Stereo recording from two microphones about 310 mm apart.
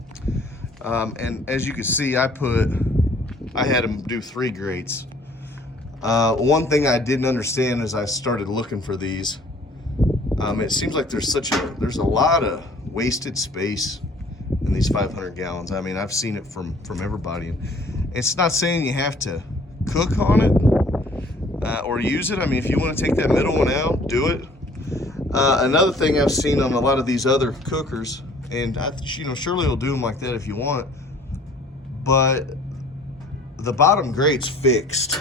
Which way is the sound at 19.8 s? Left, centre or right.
Centre.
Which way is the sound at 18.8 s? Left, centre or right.
Left.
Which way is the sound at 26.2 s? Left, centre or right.
Centre.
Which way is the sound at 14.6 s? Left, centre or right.
Centre.